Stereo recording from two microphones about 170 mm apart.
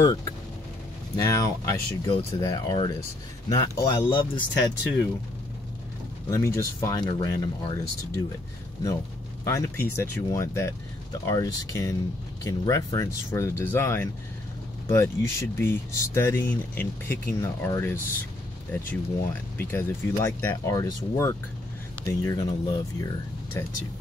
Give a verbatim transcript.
work. Now I should go to that artist. Not, oh, I love this tattoo. Let me just find a random artist to do it. No, find a piece that you want that the artist can can reference for the design, but you should be studying and picking the artist that you want, because if you like that artist's work, then you're gonna love your tattoo.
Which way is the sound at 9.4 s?
20° left (ahead or behind).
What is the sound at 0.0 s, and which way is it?
Speech, 20° left (ahead or behind).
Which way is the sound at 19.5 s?
15° left (ahead or behind).